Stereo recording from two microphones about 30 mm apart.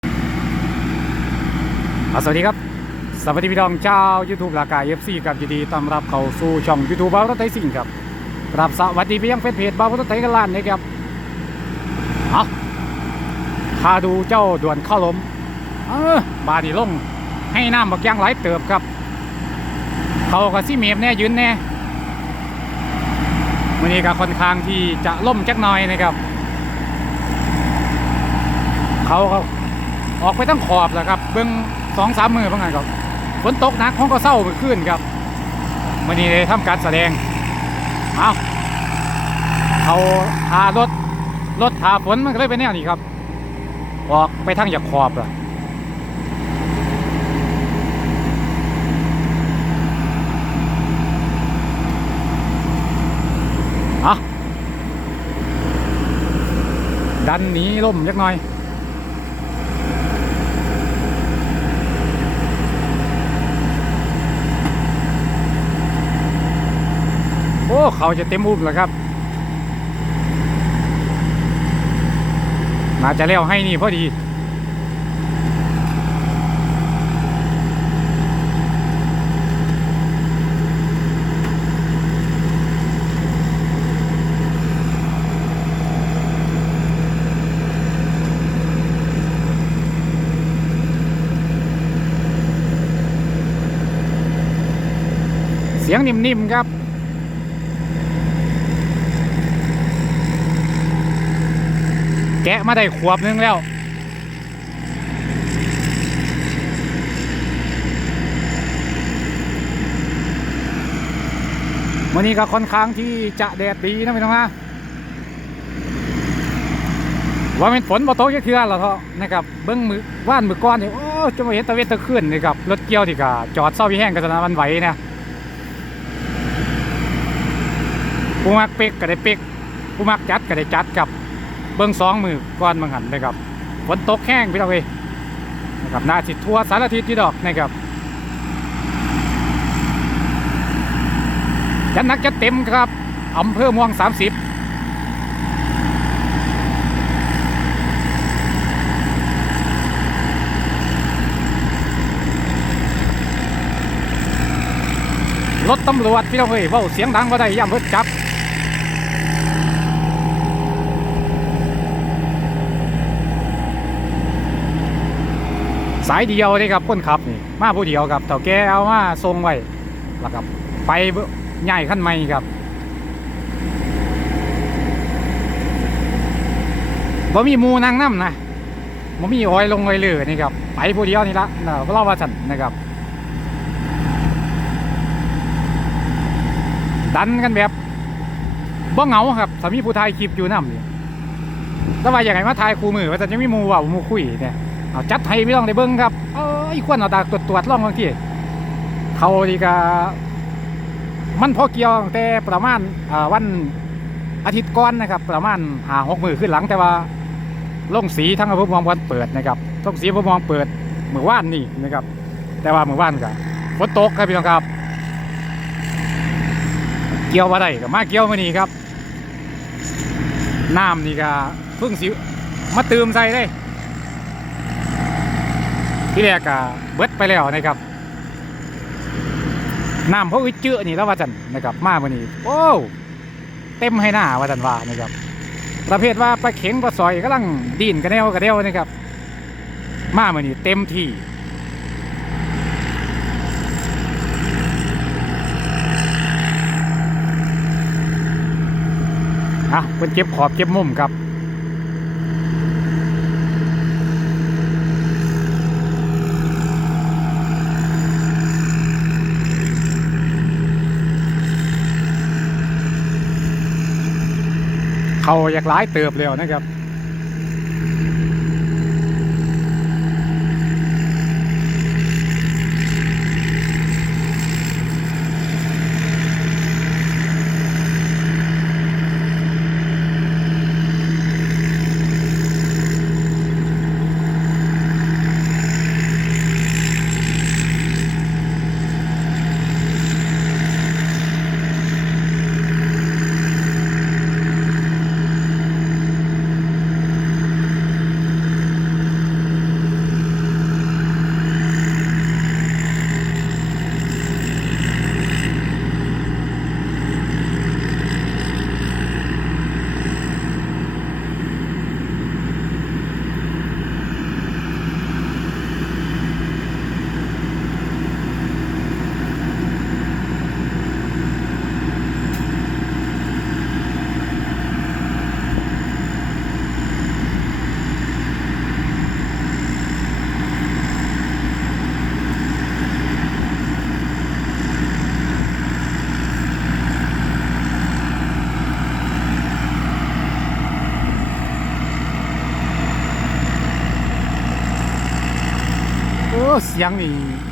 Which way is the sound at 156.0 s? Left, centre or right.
Left.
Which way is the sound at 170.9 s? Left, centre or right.
Left.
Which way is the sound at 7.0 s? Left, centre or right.
Left.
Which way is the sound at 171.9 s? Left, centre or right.
Left.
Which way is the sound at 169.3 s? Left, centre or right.
Left.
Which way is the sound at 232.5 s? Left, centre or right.
Centre.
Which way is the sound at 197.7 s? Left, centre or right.
Left.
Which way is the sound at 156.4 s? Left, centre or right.
Left.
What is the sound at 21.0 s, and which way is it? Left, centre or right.
Speech, centre.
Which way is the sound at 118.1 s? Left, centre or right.
Left.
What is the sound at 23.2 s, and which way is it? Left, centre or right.
Vehicle, left.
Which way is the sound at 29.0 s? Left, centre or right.
Left.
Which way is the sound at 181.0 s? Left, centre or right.
Left.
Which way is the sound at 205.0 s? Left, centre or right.
Left.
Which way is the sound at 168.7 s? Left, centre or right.
Left.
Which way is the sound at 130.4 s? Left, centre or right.
Left.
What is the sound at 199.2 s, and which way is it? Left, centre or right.
Speech, centre.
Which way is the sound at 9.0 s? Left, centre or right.
Left.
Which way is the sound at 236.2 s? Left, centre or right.
Left.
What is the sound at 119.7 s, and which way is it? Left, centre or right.
Speech, left.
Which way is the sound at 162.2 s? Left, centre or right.
Right.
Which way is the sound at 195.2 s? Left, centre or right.
Left.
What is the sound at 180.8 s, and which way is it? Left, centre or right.
Speech, left.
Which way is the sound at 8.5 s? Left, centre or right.
Left.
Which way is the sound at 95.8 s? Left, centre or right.
Centre.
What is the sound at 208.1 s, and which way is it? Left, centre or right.
Speech, left.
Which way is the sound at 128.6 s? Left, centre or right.
Left.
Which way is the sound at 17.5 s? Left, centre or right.
Centre.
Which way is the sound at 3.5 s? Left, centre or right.
Left.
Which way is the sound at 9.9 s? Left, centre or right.
Left.